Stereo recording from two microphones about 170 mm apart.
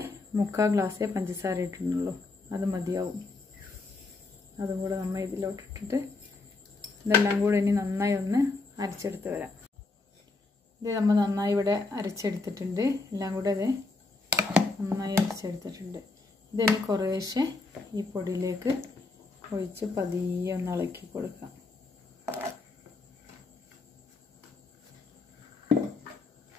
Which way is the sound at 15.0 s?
20° right (ahead or behind).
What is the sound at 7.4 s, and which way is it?
Speech, 15° right (ahead or behind).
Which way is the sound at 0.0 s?
15° right (ahead or behind).